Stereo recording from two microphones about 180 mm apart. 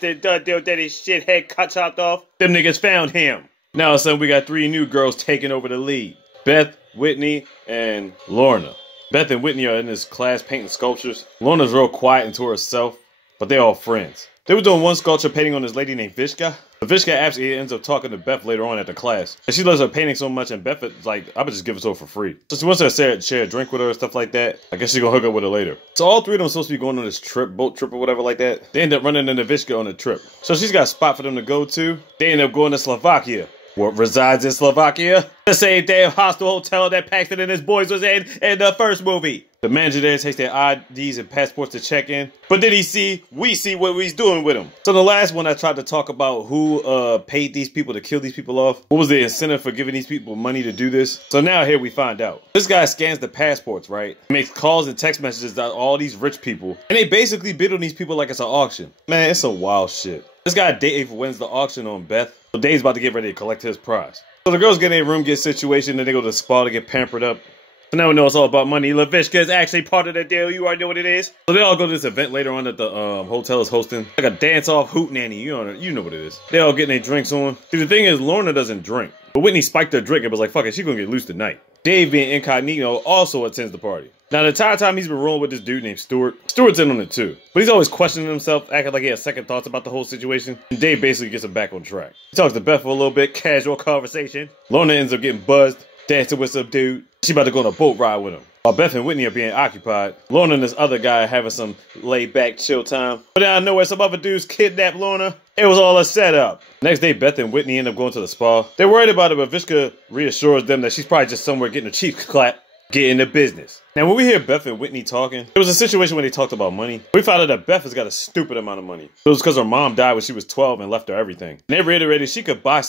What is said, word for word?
the done deal that his shit head cut chopped off. Them niggas found him. Now all of a sudden we got three new girls taking over the lead. Beth, Whitney, and Lorna. Beth and Whitney are in this class painting sculptures. Lorna's real quiet and to herself, but they all friends. They were doing one sculpture painting on this lady named Vishka. But Vishka actually ends up talking to Beth later on at the class. And she loves her painting so much, and Beth is like, I would just give it to her for free. So she wants her to share a drink with her and stuff like that. I guess she's gonna hook up with her later. So all three of them are supposed to be going on this trip, boat trip or whatever like that. They end up running into Vishka on a trip. So she's got a spot for them to go to. They end up going to Slovakia. What resides in Slovakia? The same damn hostel hotel that Paxton and his boys was in in the first movie. The manager there takes their I Ds and passports to check in. But then he see, we see what he's doing with them. So the last one I tried to talk about who uh, paid these people to kill these people off. What was the incentive for giving these people money to do this? So now here we find out. This guy scans the passports, right? Makes calls and text messages to all these rich people. And they basically bid on these people like it's an auction. Man, it's some wild shit. This guy Dave wins the auction on Beth. So Dave's about to get ready to collect his prize. So the girls get in a room, get situation, then they go to the spa to get pampered up. So now we know it's all about money. LaVishka is actually part of the deal. You already know what it is. So they all go to this event later on that the um, hotel is hosting. Like a dance-off hootenanny. You know, you know what it is. They all getting their drinks on. See, the thing is, Lorna doesn't drink. But Whitney spiked her drink and was like, fuck it, she's gonna get loose tonight. Dave, being incognito, also attends the party. Now, the entire time he's been rolling with this dude named Stuart. Stuart's in on it too. But he's always questioning himself, acting like he has second thoughts about the whole situation. And Dave basically gets him back on track. He talks to Beth for a little bit, casual conversation. Lorna ends up getting buzzed, dancing with some dude. She about to go on a boat ride with him. While Beth and Whitney are being occupied, Lorna and this other guy are having some laid-back, chill time. But out of nowhere, some other dudes kidnapped Lorna. It was all a setup. Next day, Beth and Whitney end up going to the spa. They're worried about it, but Vishka reassures them that she's probably just somewhere getting a cheap clap. Get into business. Now, when we hear Beth and Whitney talking, there was a situation where they talked about money. We found out that Beth has got a stupid amount of money. It was because her mom died when she was twelve and left her everything. And they reiterated she could buy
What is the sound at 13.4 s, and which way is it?
Speech, 10° left (ahead or behind).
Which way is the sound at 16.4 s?
30° left (ahead or behind).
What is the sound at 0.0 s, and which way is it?
Speech, 10° left (ahead or behind).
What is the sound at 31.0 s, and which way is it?
Speech, 15° left (ahead or behind).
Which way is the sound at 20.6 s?
10° left (ahead or behind).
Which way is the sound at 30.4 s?
30° left (ahead or behind).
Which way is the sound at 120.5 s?
10° left (ahead or behind).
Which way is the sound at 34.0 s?
30° left (ahead or behind).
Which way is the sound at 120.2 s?
35° left (ahead or behind).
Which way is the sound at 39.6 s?
20° left (ahead or behind).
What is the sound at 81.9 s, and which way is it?
Speech, 10° left (ahead or behind).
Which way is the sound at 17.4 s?
10° left (ahead or behind).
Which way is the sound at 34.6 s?
10° left (ahead or behind).